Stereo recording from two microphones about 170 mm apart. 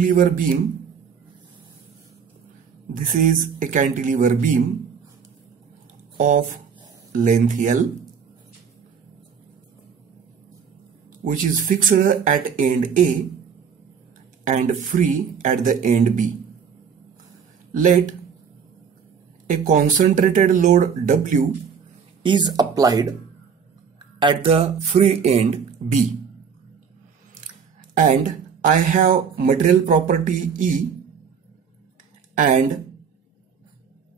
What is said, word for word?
cantilever beam. This is a cantilever beam of length L, which is fixed at end A and free at the end B. Let a concentrated load W is applied at the free end B, and I have material property E and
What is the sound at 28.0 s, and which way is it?
Speech, 50° right (ahead or behind).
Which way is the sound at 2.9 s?
50° right (ahead or behind).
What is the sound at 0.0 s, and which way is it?
Speech, 50° right (ahead or behind).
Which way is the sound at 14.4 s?
50° right (ahead or behind).